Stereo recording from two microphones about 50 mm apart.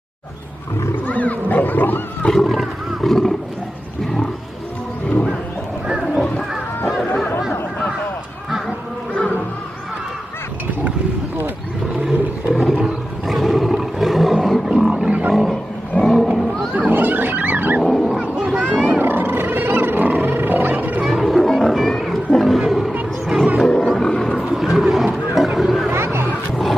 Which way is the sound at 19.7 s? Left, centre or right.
Right.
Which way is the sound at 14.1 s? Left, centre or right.
Centre.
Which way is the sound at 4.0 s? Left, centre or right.
Centre.